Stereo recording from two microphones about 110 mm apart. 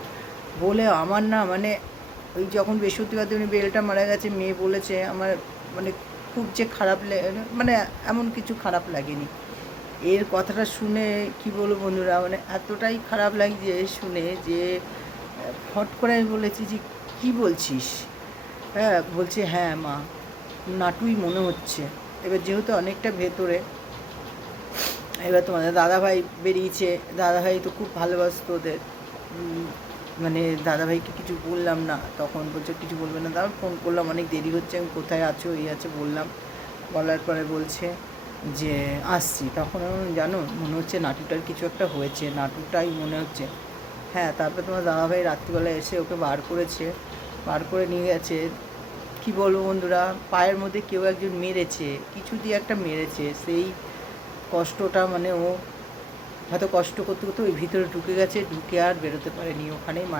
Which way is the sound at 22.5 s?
10° left (ahead or behind).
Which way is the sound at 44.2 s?
15° left (ahead or behind).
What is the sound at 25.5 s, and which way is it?
Speech, 10° left (ahead or behind).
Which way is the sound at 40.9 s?
5° left (ahead or behind).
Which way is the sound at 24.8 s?
15° left (ahead or behind).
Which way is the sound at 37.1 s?
15° left (ahead or behind).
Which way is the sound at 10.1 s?
10° left (ahead or behind).